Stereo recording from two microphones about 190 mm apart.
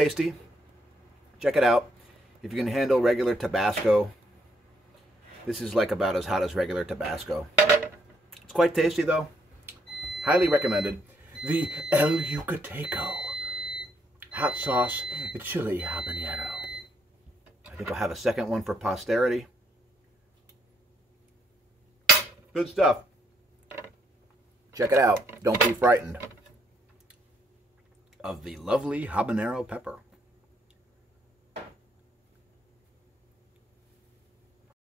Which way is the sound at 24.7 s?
15° right (ahead or behind).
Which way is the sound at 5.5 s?
Centre (ahead or behind).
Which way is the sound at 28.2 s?
Centre (ahead or behind).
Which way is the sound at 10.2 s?
10° right (ahead or behind).